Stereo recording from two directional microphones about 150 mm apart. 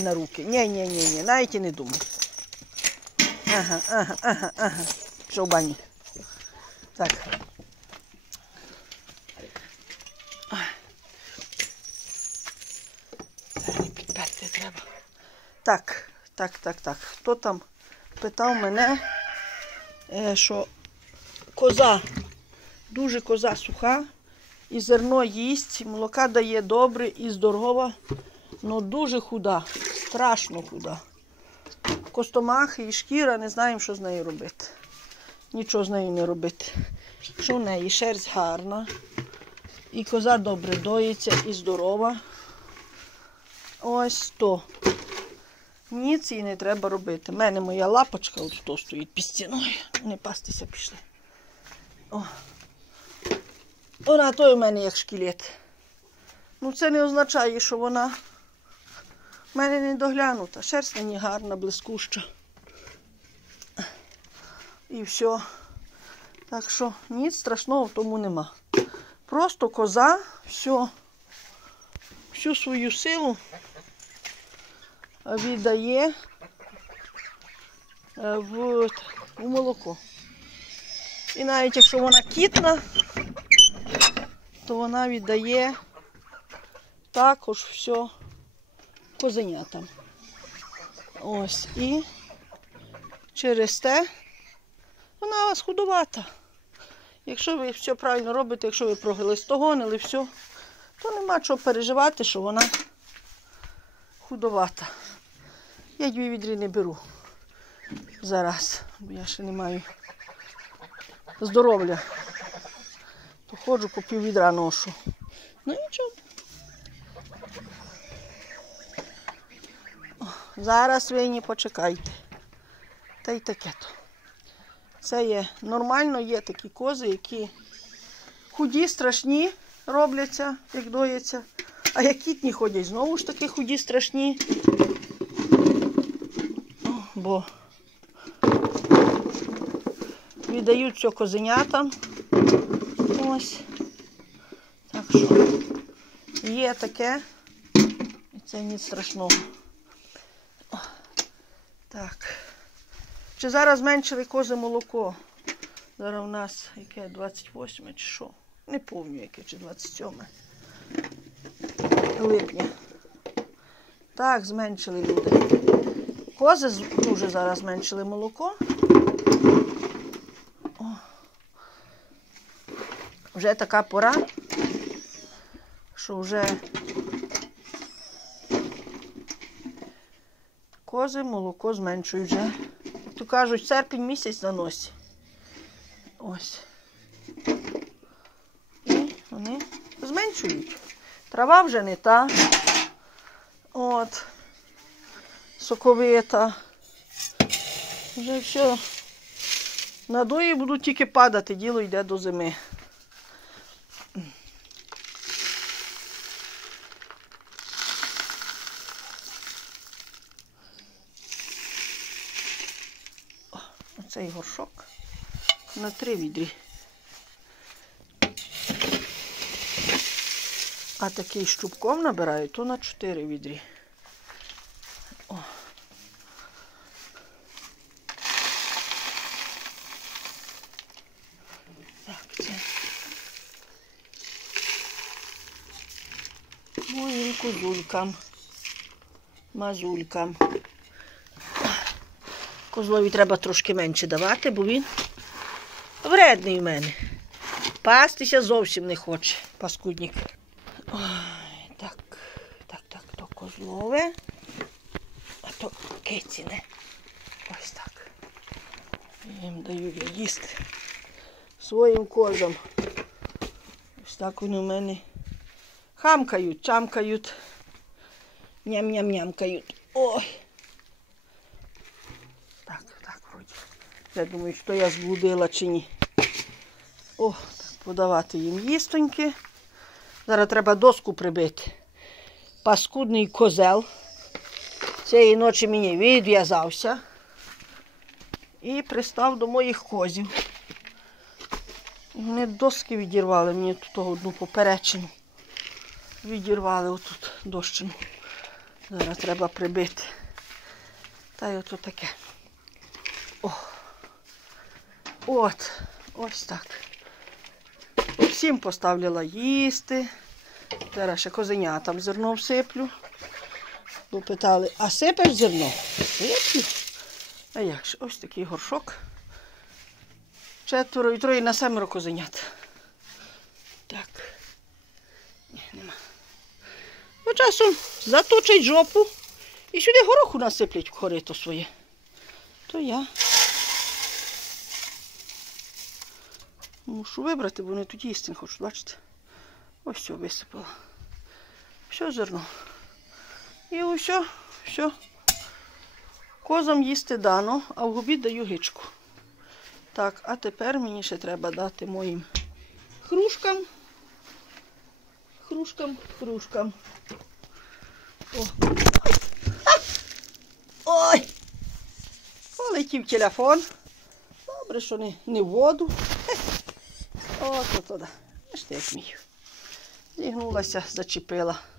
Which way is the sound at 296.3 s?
25° left (ahead or behind).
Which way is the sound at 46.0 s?
15° left (ahead or behind).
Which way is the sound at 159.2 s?
25° left (ahead or behind).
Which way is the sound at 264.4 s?
45° left (ahead or behind).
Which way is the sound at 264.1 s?
45° left (ahead or behind).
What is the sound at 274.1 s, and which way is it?
Speech, 10° left (ahead or behind).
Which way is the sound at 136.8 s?
5° left (ahead or behind).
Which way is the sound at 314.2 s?
40° left (ahead or behind).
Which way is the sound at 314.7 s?
60° left (ahead or behind).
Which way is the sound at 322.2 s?
40° left (ahead or behind).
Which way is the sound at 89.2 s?
65° left (ahead or behind).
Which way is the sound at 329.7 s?
30° left (ahead or behind).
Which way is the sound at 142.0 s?
45° left (ahead or behind).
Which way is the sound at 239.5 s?
10° left (ahead or behind).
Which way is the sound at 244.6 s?
Centre (ahead or behind).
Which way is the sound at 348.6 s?
15° left (ahead or behind).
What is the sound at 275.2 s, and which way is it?
Speech, 35° left (ahead or behind).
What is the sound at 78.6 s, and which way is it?
Speech, 5° left (ahead or behind).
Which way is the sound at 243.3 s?
20° left (ahead or behind).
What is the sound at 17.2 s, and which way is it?
Speech, 15° left (ahead or behind).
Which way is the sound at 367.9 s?
Centre (ahead or behind).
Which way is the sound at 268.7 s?
55° left (ahead or behind).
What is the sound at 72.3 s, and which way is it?
Speech, 30° left (ahead or behind).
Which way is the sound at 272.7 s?
40° left (ahead or behind).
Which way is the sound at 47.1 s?
35° left (ahead or behind).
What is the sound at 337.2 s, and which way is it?
Speech, 20° left (ahead or behind).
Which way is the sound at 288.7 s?
10° left (ahead or behind).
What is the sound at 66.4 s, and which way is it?
Speech, 30° left (ahead or behind).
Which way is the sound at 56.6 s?
30° left (ahead or behind).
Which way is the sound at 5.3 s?
20° left (ahead or behind).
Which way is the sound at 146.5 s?
15° left (ahead or behind).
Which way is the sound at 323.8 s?
35° left (ahead or behind).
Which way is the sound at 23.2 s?
40° left (ahead or behind).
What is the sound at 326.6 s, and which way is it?
Goat, 30° left (ahead or behind).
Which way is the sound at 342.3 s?
Centre (ahead or behind).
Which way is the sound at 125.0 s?
15° left (ahead or behind).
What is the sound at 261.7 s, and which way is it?
Speech, 20° left (ahead or behind).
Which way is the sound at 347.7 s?
15° right (ahead or behind).